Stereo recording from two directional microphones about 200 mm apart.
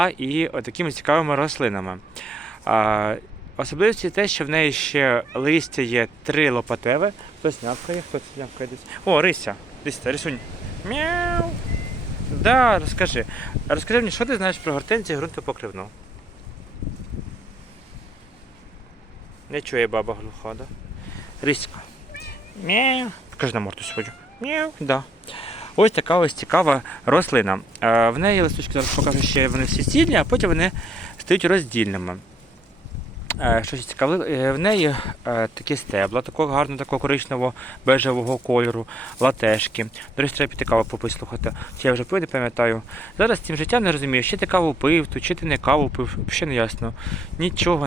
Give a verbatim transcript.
і такими цікавими рослинами. Особливості те, що в неї ще листя є три лопатеве. Хтось нявкає, хтось нявкає десь. О, Рися, десь, Рисунь. Мяу. Да, розкажи. Розкажи мені, що ти знаєш про гортензію ґрунтопокривну? Не чує баба глуха, да? Риська. Мяу. Покажи на морду свою. Мяу. Да. Ось така ось цікава рослина. В неї листочки, зараз покажу, ще вони всі цільні, а потім вони стають роздільними. Щось цікаве, в неї такі стебла, такого гарного, такого коричневого бежевого кольору, латешки. До речі, треба піти каву попити, слухати. Чи я вже пив, не пам'ятаю. Зараз цим життям не розумію, чи ти каву пив, чи ти не каву пив, ще не ясно. Нічого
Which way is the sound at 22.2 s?
50° left (ahead or behind).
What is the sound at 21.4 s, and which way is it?
Speech, 25° left (ahead or behind).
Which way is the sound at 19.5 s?
Centre (ahead or behind).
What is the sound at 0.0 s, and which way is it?
Speech, 5° left (ahead or behind).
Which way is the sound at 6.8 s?
20° right (ahead or behind).